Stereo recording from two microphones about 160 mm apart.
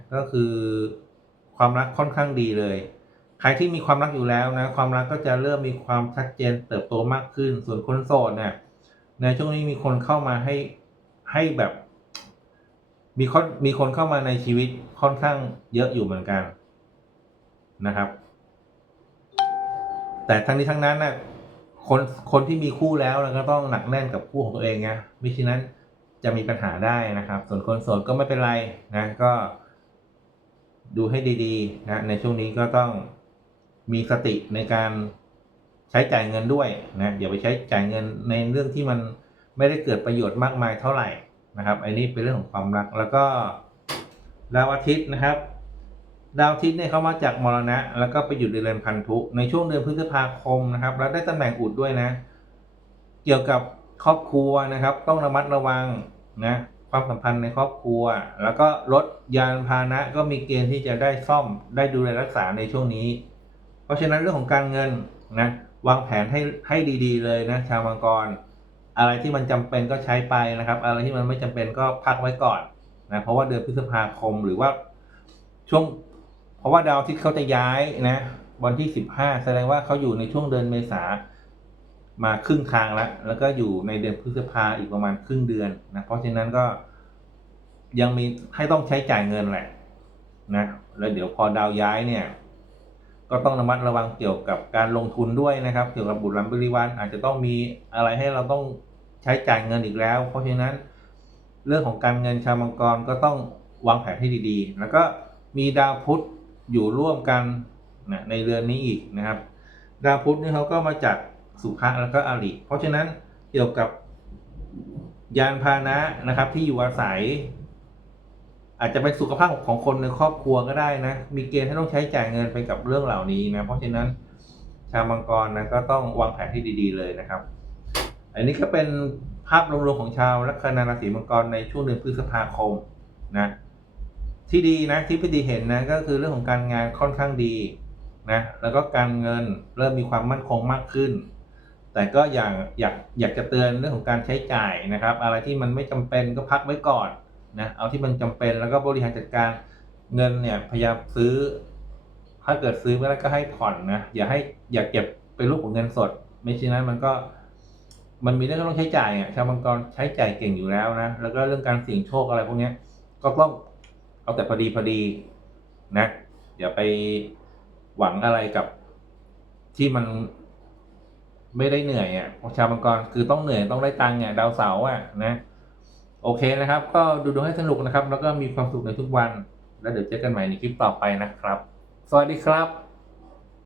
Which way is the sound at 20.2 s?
15° right (ahead or behind).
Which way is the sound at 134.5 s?
15° right (ahead or behind).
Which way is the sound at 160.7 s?
20° right (ahead or behind).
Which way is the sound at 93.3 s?
15° right (ahead or behind).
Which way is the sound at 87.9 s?
15° right (ahead or behind).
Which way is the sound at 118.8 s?
15° right (ahead or behind).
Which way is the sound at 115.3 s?
15° right (ahead or behind).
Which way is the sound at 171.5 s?
20° right (ahead or behind).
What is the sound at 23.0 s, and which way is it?
Speech, 15° right (ahead or behind).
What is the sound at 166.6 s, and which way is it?
Speech, 15° right (ahead or behind).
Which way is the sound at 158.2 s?
20° right (ahead or behind).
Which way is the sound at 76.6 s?
10° right (ahead or behind).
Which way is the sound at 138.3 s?
15° right (ahead or behind).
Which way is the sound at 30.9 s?
15° right (ahead or behind).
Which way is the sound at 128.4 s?
15° right (ahead or behind).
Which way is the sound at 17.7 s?
15° right (ahead or behind).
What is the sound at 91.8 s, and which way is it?
A man's voice, 15° right (ahead or behind).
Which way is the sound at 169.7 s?
20° right (ahead or behind).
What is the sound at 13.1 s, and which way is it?
Speech, 20° right (ahead or behind).